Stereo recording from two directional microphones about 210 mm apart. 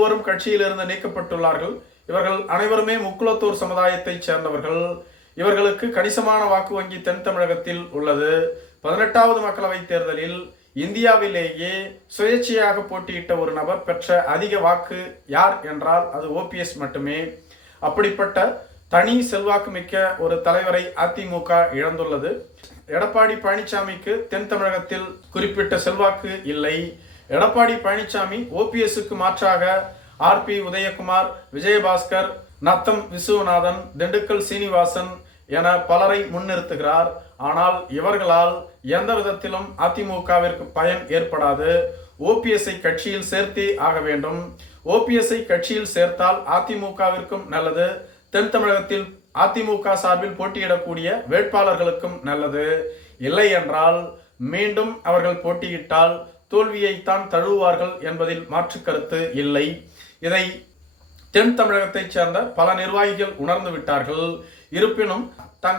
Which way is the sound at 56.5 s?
5° right (ahead or behind).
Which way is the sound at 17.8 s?
5° right (ahead or behind).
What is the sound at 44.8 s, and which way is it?
Speech, 5° right (ahead or behind).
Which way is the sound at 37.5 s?
5° right (ahead or behind).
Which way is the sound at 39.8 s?
5° right (ahead or behind).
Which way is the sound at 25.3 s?
5° right (ahead or behind).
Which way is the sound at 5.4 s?
5° right (ahead or behind).